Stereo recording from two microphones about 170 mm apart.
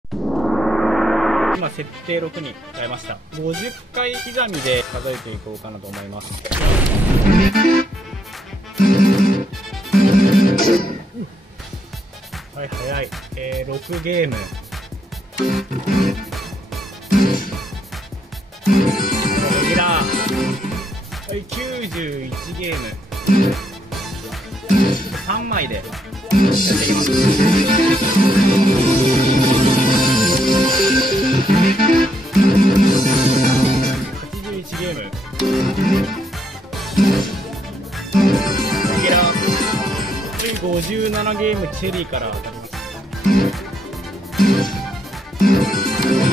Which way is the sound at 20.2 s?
Centre (ahead or behind).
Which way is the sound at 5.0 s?
Centre (ahead or behind).